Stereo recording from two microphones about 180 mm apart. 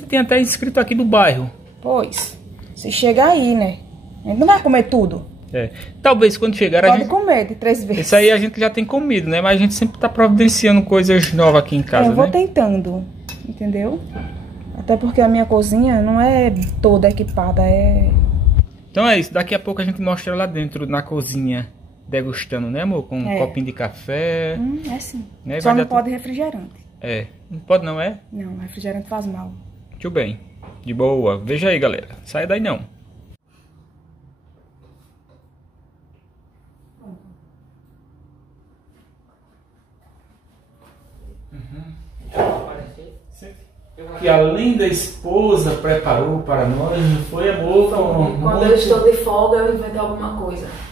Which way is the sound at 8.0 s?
Centre (ahead or behind).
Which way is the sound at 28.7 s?
10° right (ahead or behind).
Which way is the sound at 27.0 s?
5° left (ahead or behind).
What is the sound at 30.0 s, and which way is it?
Speech, 5° left (ahead or behind).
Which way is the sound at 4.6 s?
40° right (ahead or behind).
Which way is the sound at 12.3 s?
10° right (ahead or behind).